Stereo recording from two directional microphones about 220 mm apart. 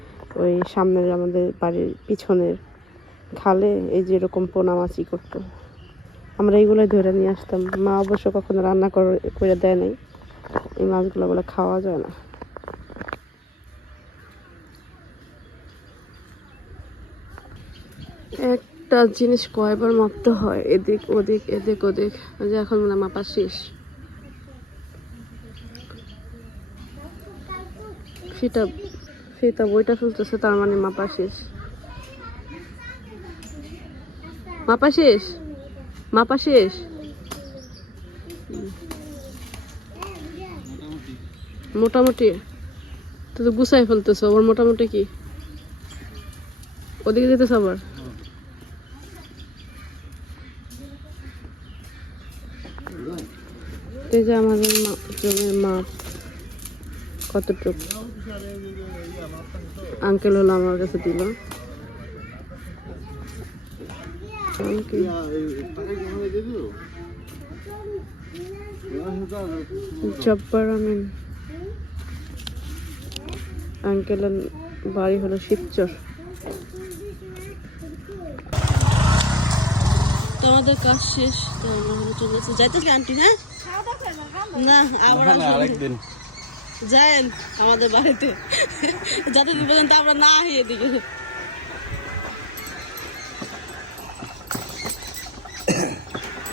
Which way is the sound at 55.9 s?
Centre (ahead or behind).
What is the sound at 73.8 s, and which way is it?
Speech, 5° right (ahead or behind).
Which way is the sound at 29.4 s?
10° left (ahead or behind).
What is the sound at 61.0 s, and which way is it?
Speech, centre (ahead or behind).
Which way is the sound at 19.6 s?
5° right (ahead or behind).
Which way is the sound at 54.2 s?
Centre (ahead or behind).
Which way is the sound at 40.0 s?
Centre (ahead or behind).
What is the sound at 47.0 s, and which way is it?
Speech, 5° right (ahead or behind).